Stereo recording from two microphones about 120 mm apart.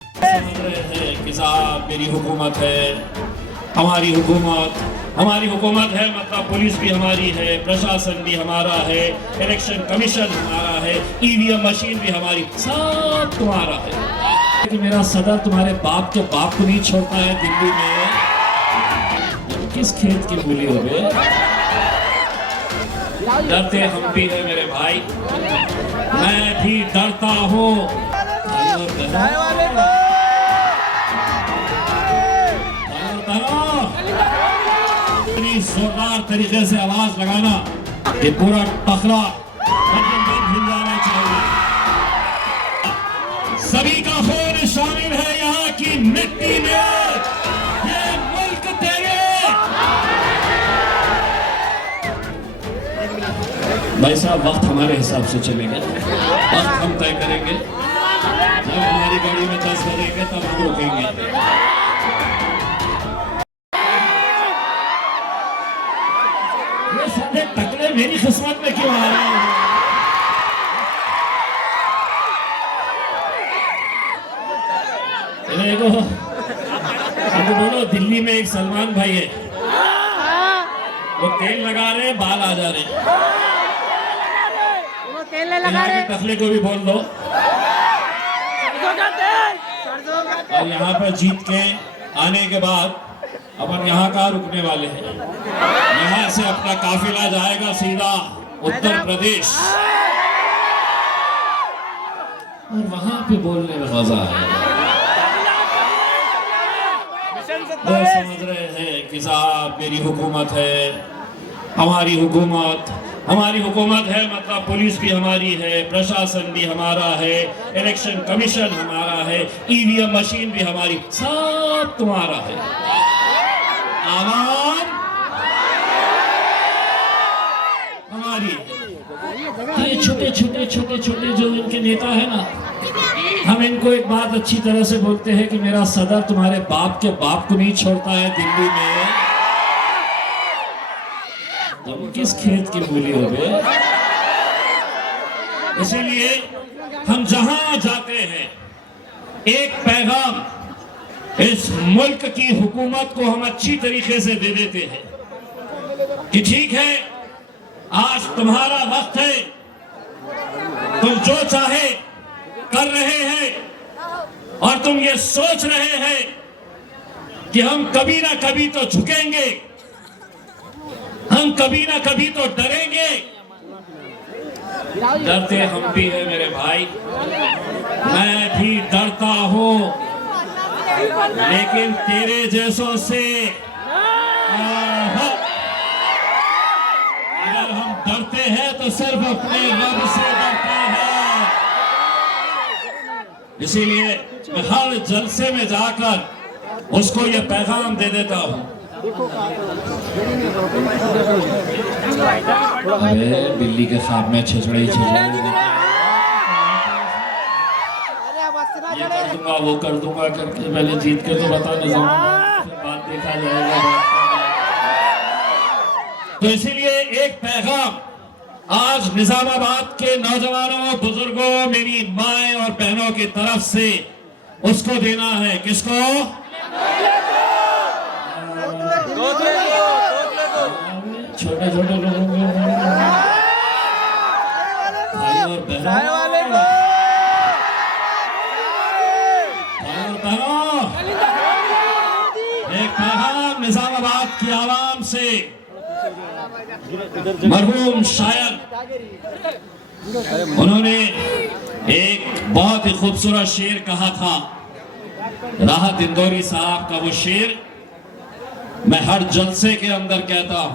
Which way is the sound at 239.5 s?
35° left (ahead or behind).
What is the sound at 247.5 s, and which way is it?
A man's voice, 20° left (ahead or behind).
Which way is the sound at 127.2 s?
40° left (ahead or behind).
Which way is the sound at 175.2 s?
20° left (ahead or behind).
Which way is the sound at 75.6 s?
10° left (ahead or behind).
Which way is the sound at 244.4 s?
20° left (ahead or behind).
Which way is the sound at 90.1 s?
35° left (ahead or behind).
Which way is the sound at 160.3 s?
35° left (ahead or behind).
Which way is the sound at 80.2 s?
15° right (ahead or behind).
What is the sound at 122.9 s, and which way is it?
Crowd, 40° right (ahead or behind).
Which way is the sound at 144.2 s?
40° left (ahead or behind).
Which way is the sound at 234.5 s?
30° right (ahead or behind).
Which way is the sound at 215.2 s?
40° left (ahead or behind).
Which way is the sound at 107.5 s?
15° right (ahead or behind).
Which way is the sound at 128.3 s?
15° left (ahead or behind).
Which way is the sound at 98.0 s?
10° left (ahead or behind).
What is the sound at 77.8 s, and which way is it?
A man's voice, 15° left (ahead or behind).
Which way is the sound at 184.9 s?
20° left (ahead or behind).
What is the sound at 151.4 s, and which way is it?
A man's voice, 20° left (ahead or behind).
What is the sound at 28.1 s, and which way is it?
Run, 30° right (ahead or behind).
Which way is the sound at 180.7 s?
40° left (ahead or behind).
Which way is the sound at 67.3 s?
15° left (ahead or behind).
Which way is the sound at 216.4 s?
15° left (ahead or behind).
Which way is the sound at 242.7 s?
15° left (ahead or behind).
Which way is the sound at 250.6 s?
15° left (ahead or behind).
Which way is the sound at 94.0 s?
25° right (ahead or behind).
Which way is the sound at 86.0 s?
10° left (ahead or behind).